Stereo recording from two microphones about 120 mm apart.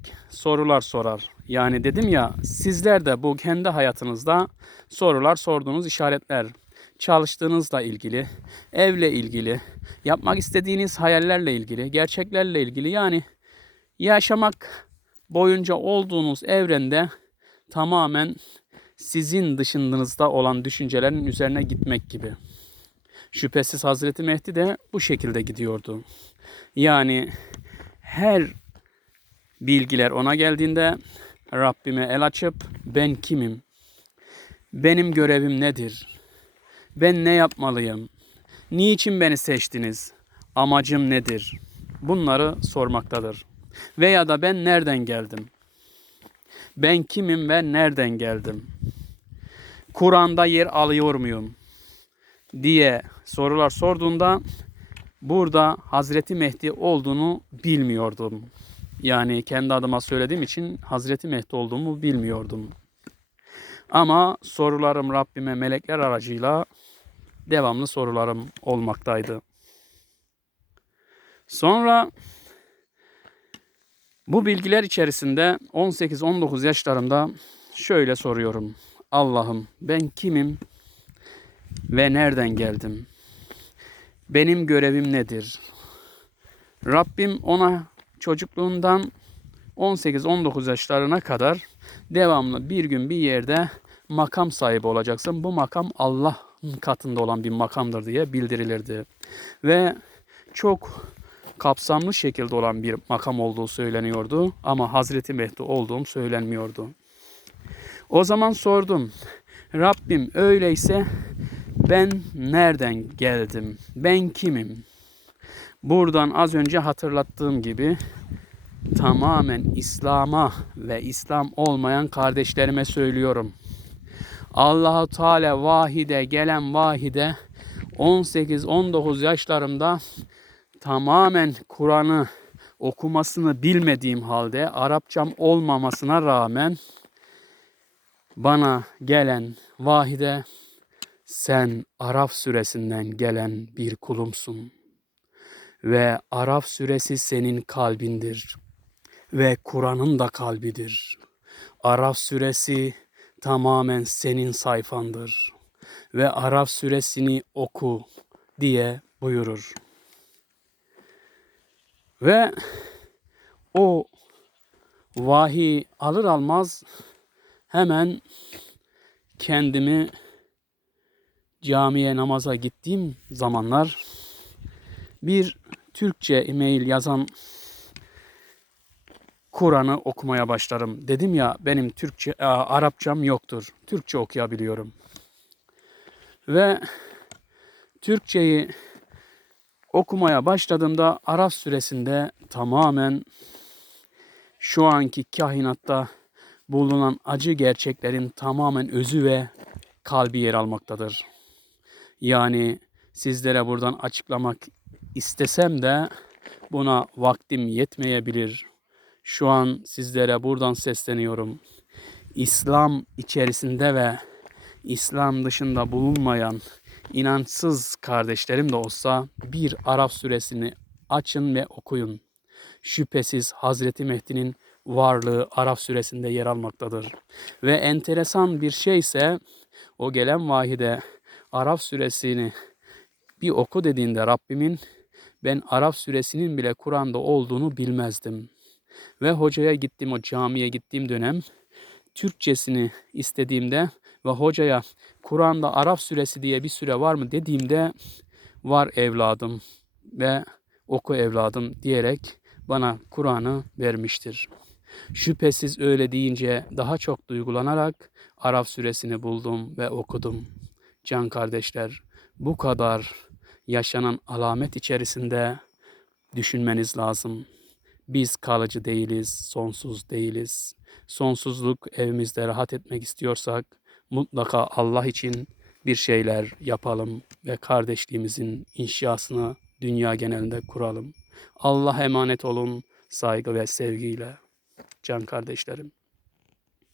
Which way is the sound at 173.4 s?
30° right (ahead or behind).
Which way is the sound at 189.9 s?
25° right (ahead or behind).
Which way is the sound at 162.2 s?
25° right (ahead or behind).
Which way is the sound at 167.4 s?
35° right (ahead or behind).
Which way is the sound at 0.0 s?
35° right (ahead or behind).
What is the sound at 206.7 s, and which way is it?
Speech, 40° right (ahead or behind).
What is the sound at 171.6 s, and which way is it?
Speech, 40° right (ahead or behind).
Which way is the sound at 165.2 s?
35° right (ahead or behind).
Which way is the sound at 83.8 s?
30° right (ahead or behind).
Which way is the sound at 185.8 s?
35° right (ahead or behind).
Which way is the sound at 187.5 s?
35° right (ahead or behind).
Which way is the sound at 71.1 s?
20° right (ahead or behind).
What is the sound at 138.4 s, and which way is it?
Speech, 25° right (ahead or behind).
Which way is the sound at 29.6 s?
25° right (ahead or behind).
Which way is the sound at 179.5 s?
30° right (ahead or behind).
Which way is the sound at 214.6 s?
35° right (ahead or behind).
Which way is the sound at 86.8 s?
25° right (ahead or behind).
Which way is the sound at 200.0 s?
35° right (ahead or behind).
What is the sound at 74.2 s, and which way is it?
Speech, 20° right (ahead or behind).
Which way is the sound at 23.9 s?
35° right (ahead or behind).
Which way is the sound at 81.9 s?
25° right (ahead or behind).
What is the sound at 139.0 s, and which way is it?
Speech, 35° right (ahead or behind).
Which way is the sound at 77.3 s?
40° right (ahead or behind).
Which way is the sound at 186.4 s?
30° right (ahead or behind).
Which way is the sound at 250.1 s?
35° right (ahead or behind).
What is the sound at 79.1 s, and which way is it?
Speech, 30° right (ahead or behind).